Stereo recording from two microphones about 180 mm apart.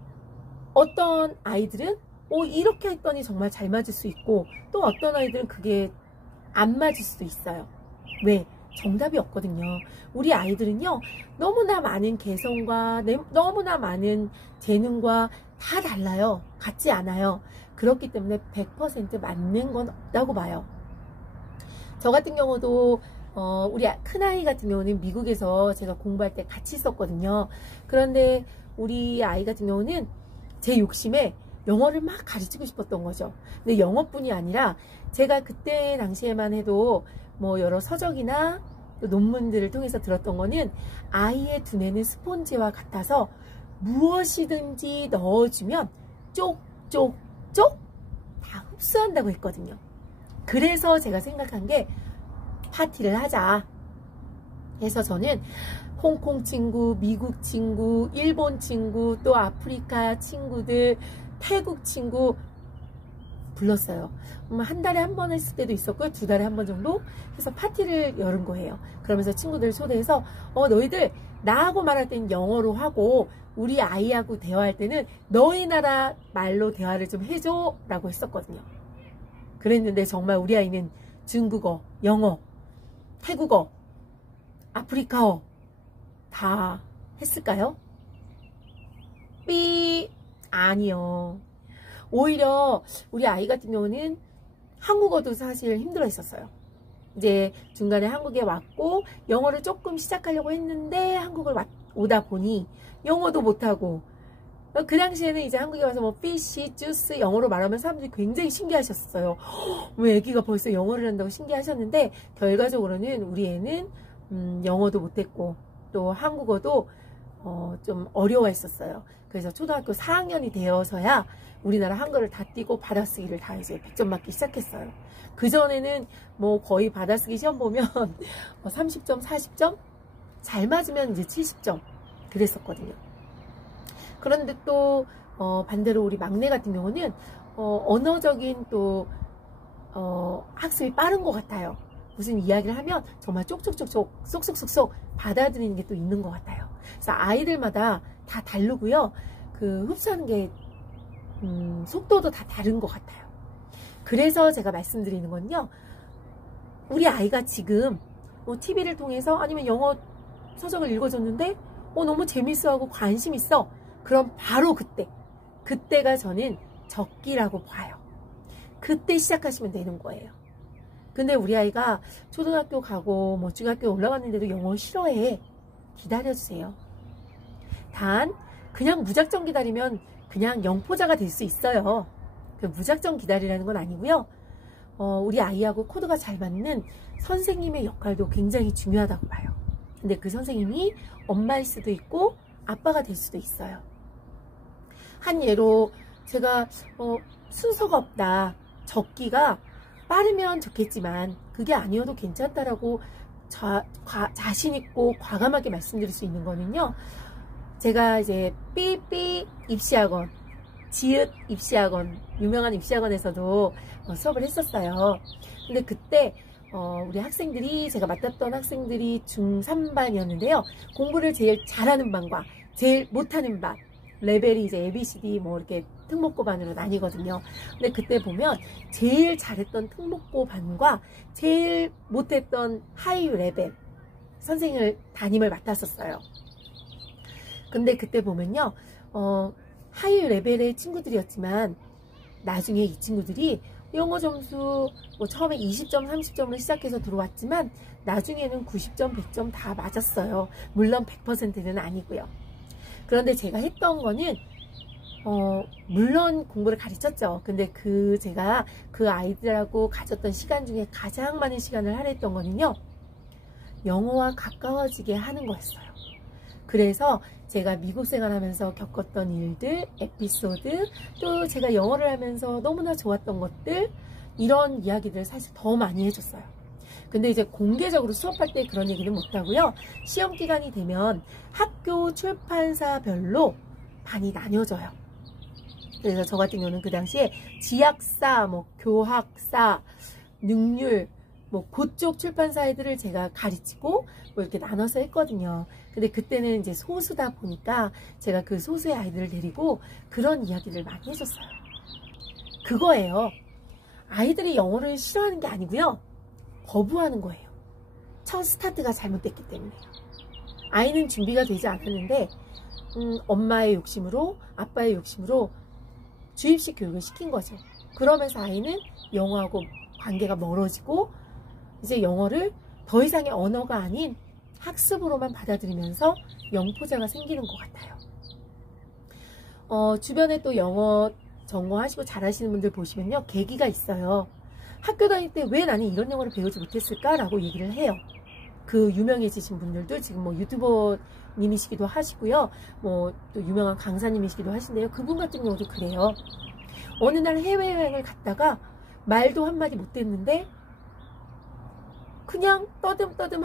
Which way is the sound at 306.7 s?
20° left (ahead or behind).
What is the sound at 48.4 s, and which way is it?
A woman's voice, 15° left (ahead or behind).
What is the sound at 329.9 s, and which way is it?
Speech, 25° left (ahead or behind).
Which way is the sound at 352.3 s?
15° left (ahead or behind).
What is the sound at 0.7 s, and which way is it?
Speech, 20° left (ahead or behind).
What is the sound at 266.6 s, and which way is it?
A woman's voice, 15° left (ahead or behind).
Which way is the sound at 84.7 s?
15° left (ahead or behind).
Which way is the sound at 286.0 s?
15° left (ahead or behind).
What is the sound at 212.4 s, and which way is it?
A woman's voice, 15° left (ahead or behind).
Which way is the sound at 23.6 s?
20° left (ahead or behind).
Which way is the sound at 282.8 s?
15° left (ahead or behind).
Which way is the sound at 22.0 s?
20° left (ahead or behind).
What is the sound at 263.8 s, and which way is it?
Speech, 15° left (ahead or behind).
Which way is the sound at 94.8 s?
15° left (ahead or behind).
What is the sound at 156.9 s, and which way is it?
Speech, 15° left (ahead or behind).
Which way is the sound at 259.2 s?
15° left (ahead or behind).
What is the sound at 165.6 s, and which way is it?
A woman's voice, 15° left (ahead or behind).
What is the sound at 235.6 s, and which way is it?
Speech, 20° left (ahead or behind).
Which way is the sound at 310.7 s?
20° left (ahead or behind).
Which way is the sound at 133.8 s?
15° left (ahead or behind).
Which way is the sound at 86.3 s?
20° left (ahead or behind).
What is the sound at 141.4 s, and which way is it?
Speech, 15° left (ahead or behind).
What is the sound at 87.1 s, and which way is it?
A woman's voice, 20° left (ahead or behind).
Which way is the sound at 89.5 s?
15° left (ahead or behind).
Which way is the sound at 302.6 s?
15° left (ahead or behind).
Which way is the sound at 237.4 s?
15° left (ahead or behind).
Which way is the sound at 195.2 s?
15° left (ahead or behind).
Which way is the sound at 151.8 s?
15° left (ahead or behind).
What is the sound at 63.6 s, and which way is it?
A woman's voice, 20° left (ahead or behind).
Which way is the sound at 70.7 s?
15° left (ahead or behind).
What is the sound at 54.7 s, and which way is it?
A woman's voice, 20° left (ahead or behind).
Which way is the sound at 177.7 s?
15° left (ahead or behind).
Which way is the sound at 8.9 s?
15° left (ahead or behind).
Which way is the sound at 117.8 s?
15° left (ahead or behind).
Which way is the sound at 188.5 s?
15° left (ahead or behind).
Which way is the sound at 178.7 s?
15° left (ahead or behind).